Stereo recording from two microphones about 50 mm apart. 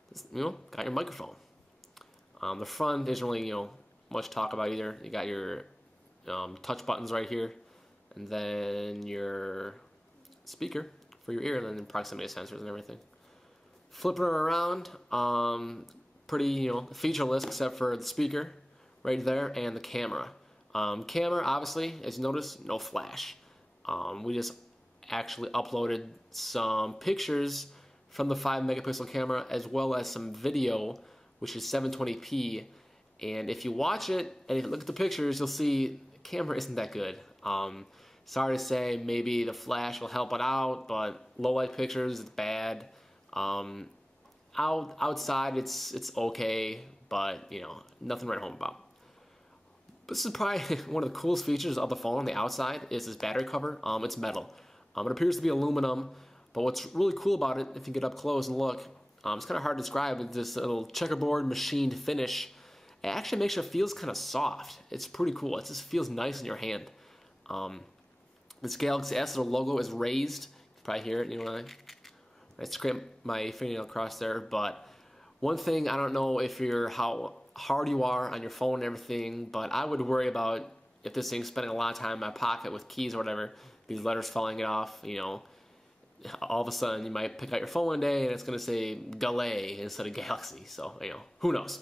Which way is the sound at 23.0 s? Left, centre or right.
Centre.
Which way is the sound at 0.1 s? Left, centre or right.
Centre.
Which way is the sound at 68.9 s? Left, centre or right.
Centre.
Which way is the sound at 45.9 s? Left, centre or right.
Centre.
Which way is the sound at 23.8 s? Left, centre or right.
Centre.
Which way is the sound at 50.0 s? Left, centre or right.
Centre.